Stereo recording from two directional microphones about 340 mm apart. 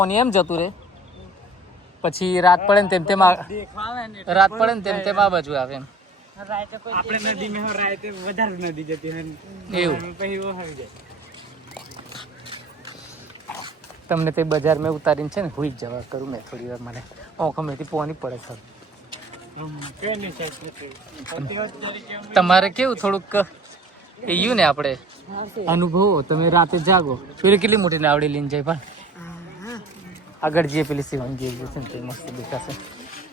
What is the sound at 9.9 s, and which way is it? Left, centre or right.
Speech, right.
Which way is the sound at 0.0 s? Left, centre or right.
Centre.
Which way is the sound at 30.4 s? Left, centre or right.
Centre.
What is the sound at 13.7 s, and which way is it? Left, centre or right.
Speech, centre.